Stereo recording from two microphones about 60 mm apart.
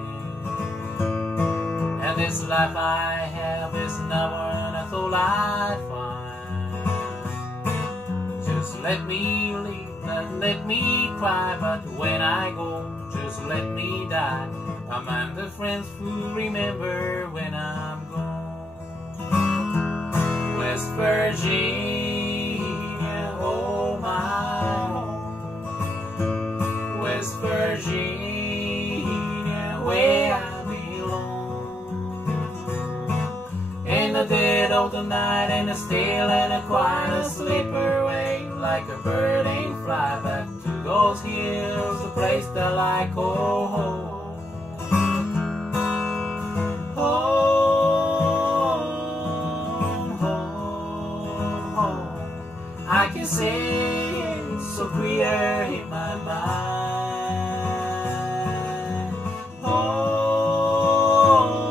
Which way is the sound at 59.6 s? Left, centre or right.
Left.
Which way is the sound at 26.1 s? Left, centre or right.
Left.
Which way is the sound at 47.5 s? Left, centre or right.
Left.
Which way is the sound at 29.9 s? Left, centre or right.
Left.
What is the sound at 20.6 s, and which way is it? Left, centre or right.
Music, left.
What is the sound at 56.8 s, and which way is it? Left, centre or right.
Music, left.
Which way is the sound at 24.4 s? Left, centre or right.
Left.